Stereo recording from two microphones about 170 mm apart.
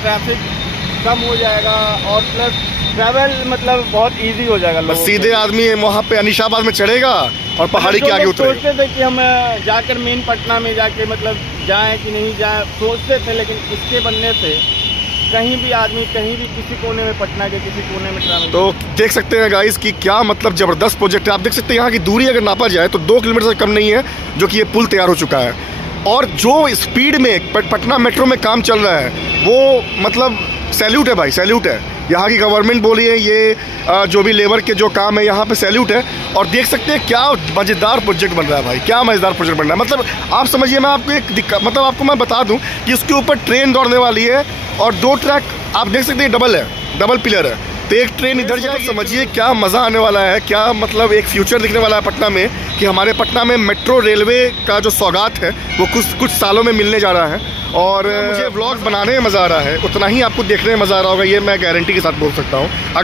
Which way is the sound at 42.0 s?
Centre (ahead or behind).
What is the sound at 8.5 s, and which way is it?
Speech, 20° right (ahead or behind).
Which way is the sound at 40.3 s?
15° right (ahead or behind).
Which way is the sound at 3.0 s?
20° right (ahead or behind).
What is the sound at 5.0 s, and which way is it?
Speech, centre (ahead or behind).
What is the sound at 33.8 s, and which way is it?
Speech, 10° right (ahead or behind).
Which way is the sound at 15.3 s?
25° right (ahead or behind).